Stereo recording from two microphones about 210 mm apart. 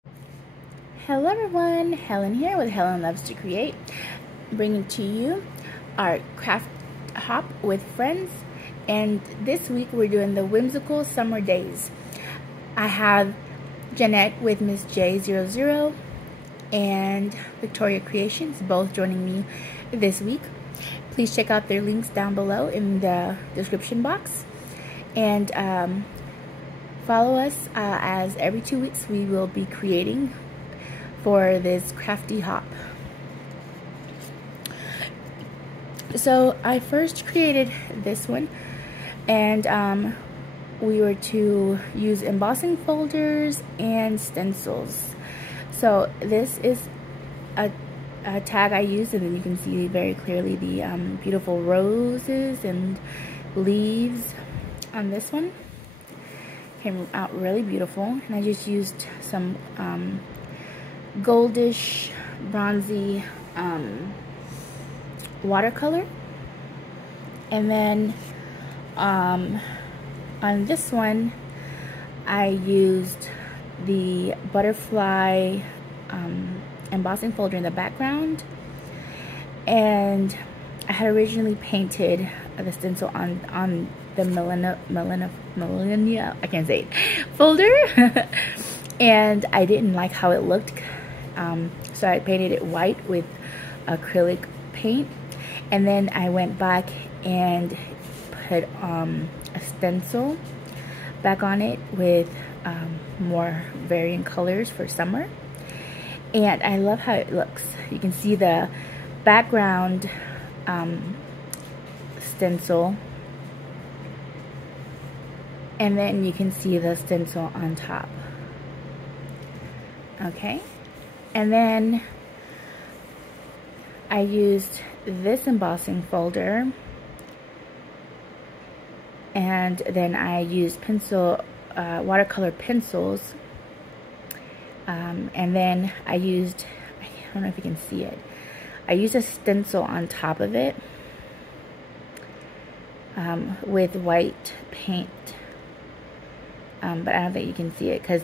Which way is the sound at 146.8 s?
10° left (ahead or behind).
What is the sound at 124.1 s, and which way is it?
A woman's voice, 10° left (ahead or behind).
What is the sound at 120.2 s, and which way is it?
A woman's voice, 10° left (ahead or behind).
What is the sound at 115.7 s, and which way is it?
A woman's voice, 10° left (ahead or behind).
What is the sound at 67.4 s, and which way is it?
A woman's voice, 20° left (ahead or behind).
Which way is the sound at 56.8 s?
10° left (ahead or behind).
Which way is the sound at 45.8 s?
10° left (ahead or behind).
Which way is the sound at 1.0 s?
10° left (ahead or behind).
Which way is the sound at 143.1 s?
10° left (ahead or behind).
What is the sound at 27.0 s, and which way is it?
A woman's voice, 10° left (ahead or behind).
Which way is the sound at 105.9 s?
10° left (ahead or behind).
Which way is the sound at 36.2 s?
20° left (ahead or behind).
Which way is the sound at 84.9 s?
10° left (ahead or behind).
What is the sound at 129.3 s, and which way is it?
Speech, 10° left (ahead or behind).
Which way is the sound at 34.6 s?
15° left (ahead or behind).